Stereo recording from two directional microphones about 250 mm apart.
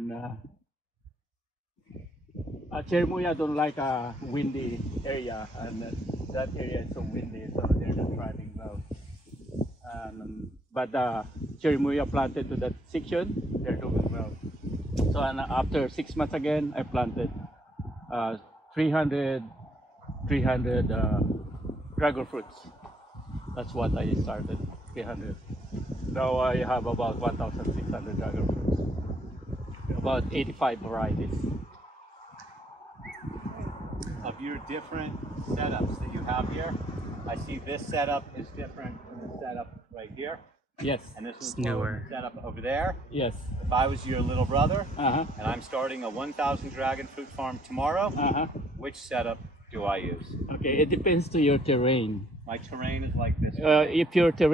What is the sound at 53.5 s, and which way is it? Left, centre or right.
Speech, centre.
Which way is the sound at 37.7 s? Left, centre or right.
Centre.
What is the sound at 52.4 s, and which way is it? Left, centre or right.
Speech, right.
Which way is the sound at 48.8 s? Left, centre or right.
Centre.